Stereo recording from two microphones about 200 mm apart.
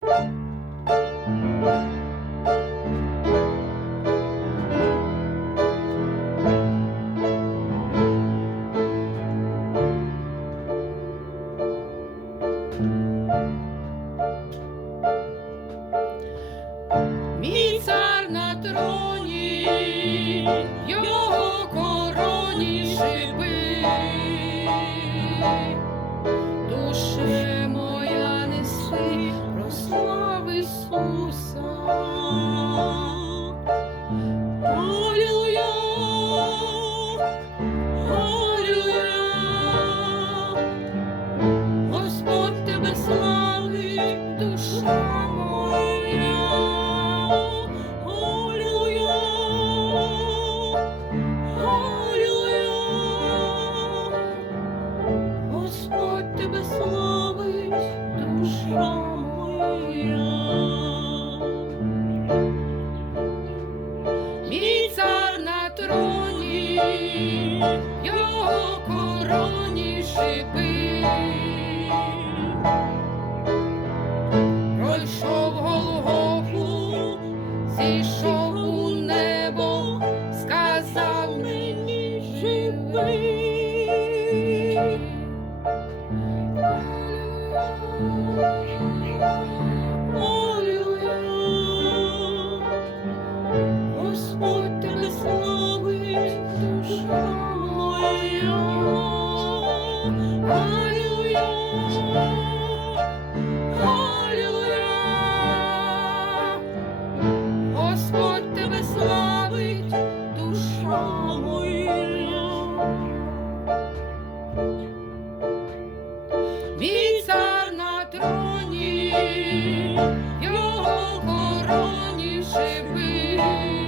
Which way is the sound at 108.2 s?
30° right (ahead or behind).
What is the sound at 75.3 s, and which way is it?
Music, 5° right (ahead or behind).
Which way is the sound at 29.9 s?
30° right (ahead or behind).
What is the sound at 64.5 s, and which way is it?
Music, centre (ahead or behind).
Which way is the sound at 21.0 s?
Centre (ahead or behind).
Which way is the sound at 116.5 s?
Centre (ahead or behind).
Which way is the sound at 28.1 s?
Centre (ahead or behind).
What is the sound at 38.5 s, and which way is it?
Music, centre (ahead or behind).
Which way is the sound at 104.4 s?
30° right (ahead or behind).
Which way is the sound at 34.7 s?
Centre (ahead or behind).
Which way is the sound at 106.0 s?
35° right (ahead or behind).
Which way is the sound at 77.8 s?
5° right (ahead or behind).